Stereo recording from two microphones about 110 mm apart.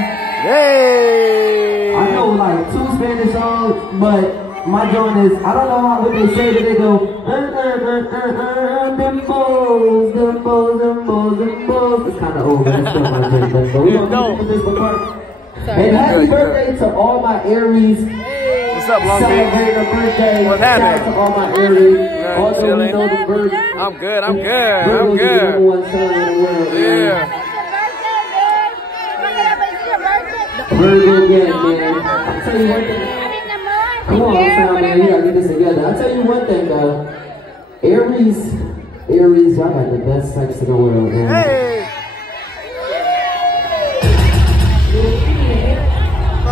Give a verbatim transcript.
Hey! I know like two Spanish songs, but my joint is, I don't know how what they say, but they go, uh, uh, uh, uh, uh, them bows, them bows, them bows, them bows. It's kind of old, but it's still my joint. So we don't do this for part. And happy birthday to all my Aries. What's up, Long Beach? Celebrate a birthday. What's happening? Shout out to all my Aries. Although we know the bird. I'm good, I'm good, I'm good. Yeah. Virgo again, man. I'll tell you one thing. Come on, man. We gotta get this together. I'll tell you one thing, though. Aries, Aries, y'all got the best sex in the world, man. Hey!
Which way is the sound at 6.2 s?
50° right (ahead or behind).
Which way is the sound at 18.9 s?
Centre (ahead or behind).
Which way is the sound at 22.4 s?
20° left (ahead or behind).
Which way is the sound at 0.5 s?
15° left (ahead or behind).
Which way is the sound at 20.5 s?
15° left (ahead or behind).